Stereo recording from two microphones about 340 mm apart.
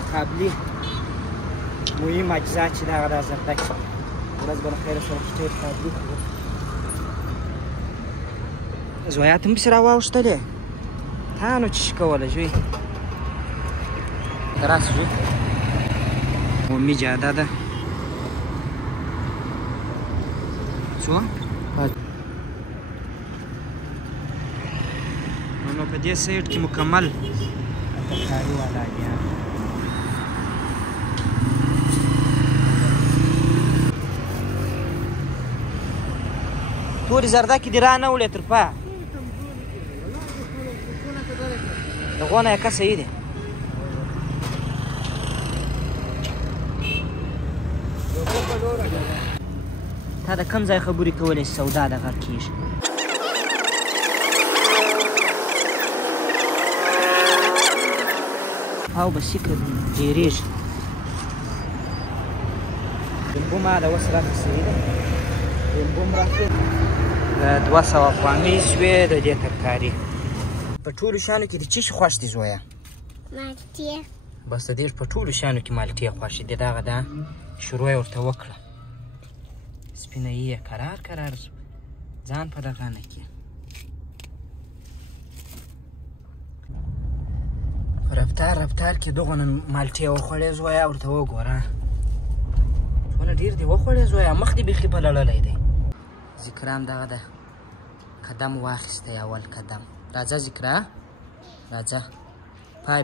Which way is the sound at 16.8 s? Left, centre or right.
Centre.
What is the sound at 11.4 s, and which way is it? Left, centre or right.
Speech, centre.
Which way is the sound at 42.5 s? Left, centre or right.
Right.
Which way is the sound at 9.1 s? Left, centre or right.
Right.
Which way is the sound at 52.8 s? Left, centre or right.
Centre.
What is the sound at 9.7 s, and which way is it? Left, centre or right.
Speech, right.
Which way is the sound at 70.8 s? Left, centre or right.
Centre.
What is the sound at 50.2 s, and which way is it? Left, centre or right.
Speech, centre.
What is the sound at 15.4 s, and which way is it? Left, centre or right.
Vehicle, right.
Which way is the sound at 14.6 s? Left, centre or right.
Centre.